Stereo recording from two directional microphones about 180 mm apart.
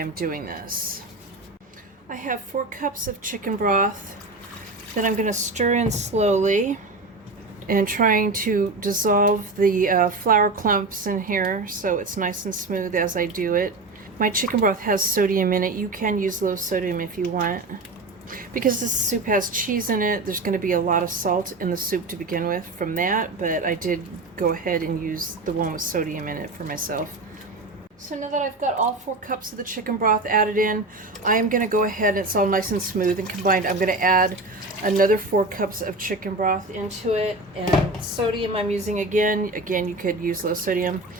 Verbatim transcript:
I'm doing this. I have four cups of chicken broth that I'm going to stir in slowly and trying to dissolve the uh, flour clumps in here so it's nice and smooth as I do it. My chicken broth has sodium in it. You can use low sodium if you want. Because this soup has cheese in it, there's going to be a lot of salt in the soup to begin with from that, but I did go ahead and use the one with sodium in it for myself. So now that I've got all four cups of the chicken broth added in, I'm going to go ahead, it's all nice and smooth and combined, I'm going to add another four cups of chicken broth into it, and sodium I'm using again. Again, you could use low sodium.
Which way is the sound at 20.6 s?
50° right (ahead or behind).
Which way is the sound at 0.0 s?
55° right (ahead or behind).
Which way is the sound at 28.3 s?
45° right (ahead or behind).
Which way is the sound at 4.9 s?
45° right (ahead or behind).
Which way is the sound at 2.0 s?
45° right (ahead or behind).